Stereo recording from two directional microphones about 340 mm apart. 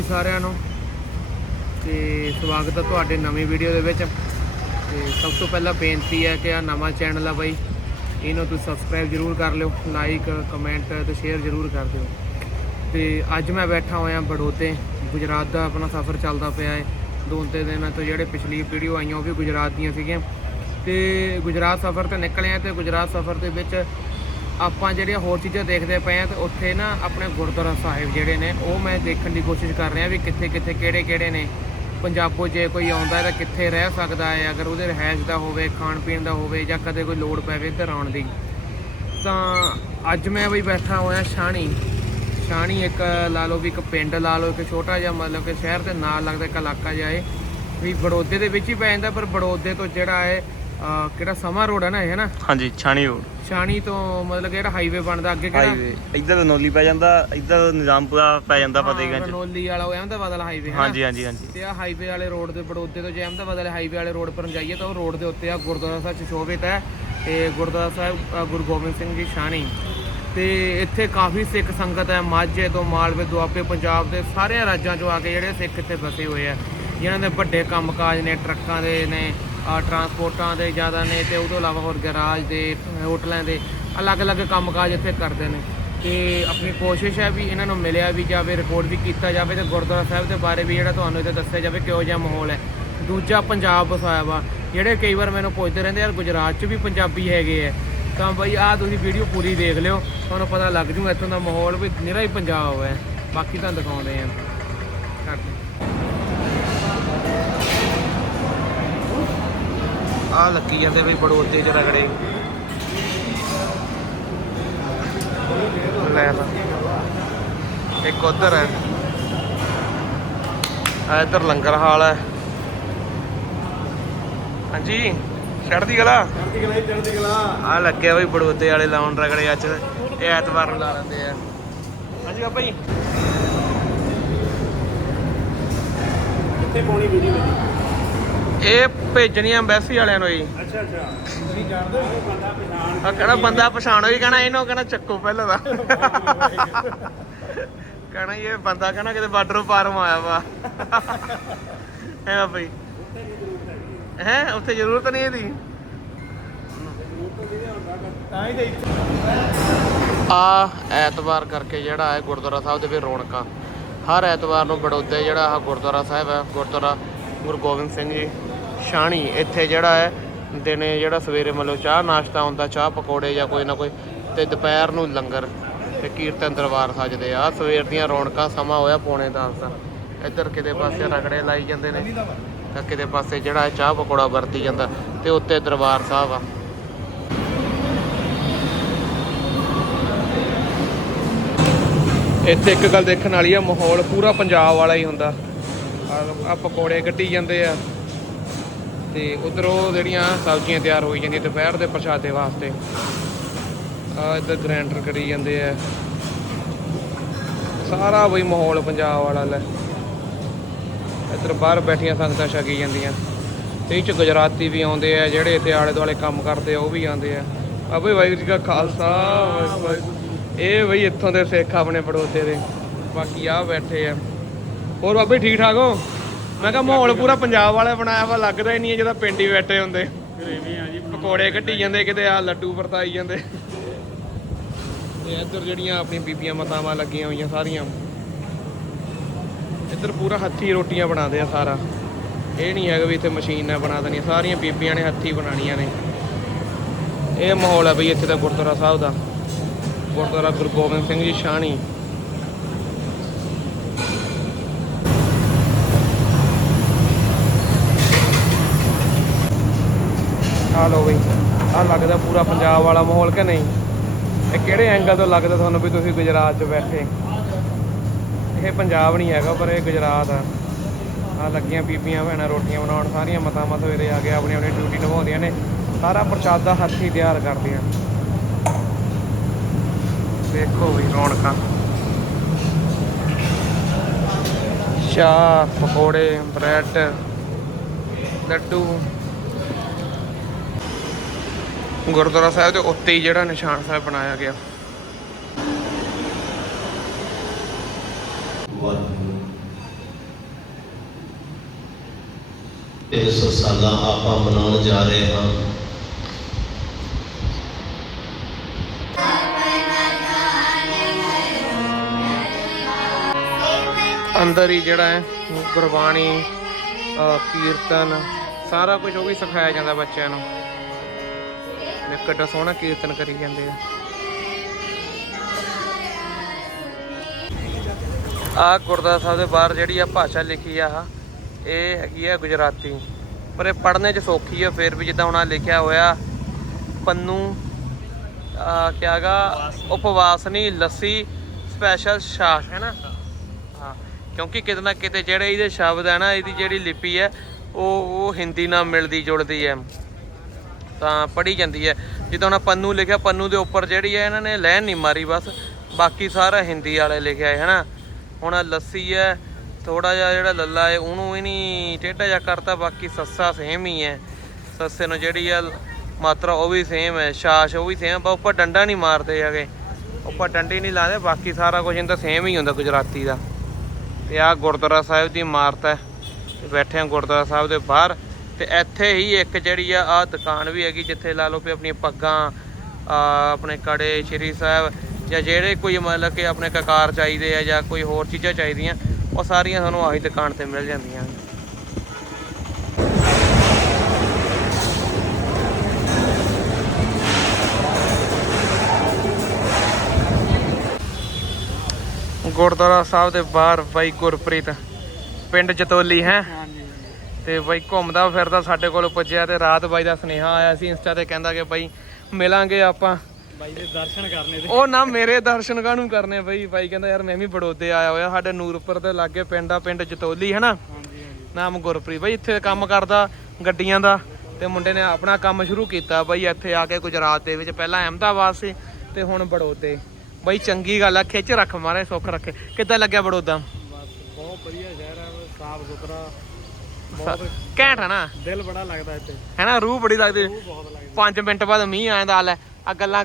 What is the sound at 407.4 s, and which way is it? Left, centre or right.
Speech, centre.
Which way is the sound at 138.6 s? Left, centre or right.
Centre.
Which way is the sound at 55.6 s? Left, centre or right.
Centre.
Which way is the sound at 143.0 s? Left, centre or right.
Centre.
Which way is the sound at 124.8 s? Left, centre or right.
Centre.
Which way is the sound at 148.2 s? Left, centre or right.
Centre.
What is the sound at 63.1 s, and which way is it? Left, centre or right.
Speech, left.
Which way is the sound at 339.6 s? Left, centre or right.
Centre.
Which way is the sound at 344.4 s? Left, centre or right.
Centre.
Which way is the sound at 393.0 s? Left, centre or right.
Centre.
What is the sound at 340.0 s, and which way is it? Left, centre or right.
Speech, centre.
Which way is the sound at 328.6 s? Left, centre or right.
Centre.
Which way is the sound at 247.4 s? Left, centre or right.
Centre.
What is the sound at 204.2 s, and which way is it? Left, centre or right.
Speech, centre.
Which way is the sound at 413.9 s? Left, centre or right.
Centre.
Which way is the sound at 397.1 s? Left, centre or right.
Centre.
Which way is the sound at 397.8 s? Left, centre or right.
Centre.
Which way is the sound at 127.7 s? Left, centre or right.
Centre.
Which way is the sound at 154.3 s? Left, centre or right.
Centre.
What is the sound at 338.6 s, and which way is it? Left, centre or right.
Speech, centre.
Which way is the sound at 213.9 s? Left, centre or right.
Centre.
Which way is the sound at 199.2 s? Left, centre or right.
Centre.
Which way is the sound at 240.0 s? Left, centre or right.
Centre.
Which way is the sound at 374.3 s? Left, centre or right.
Centre.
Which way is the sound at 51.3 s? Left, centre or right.
Centre.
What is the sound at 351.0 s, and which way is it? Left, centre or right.
Speech, centre.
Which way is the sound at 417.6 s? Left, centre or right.
Centre.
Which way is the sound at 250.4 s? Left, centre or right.
Centre.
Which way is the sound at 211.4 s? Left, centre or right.
Centre.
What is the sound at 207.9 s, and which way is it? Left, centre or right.
Speech, centre.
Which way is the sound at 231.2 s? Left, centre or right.
Centre.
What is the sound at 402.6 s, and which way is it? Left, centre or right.
Speech, centre.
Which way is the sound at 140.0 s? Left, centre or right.
Centre.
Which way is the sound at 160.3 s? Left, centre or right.
Centre.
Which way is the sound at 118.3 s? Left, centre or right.
Centre.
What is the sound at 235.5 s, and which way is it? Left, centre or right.
Speech, centre.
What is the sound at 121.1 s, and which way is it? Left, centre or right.
Speech, centre.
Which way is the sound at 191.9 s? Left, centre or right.
Centre.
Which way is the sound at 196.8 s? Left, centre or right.
Centre.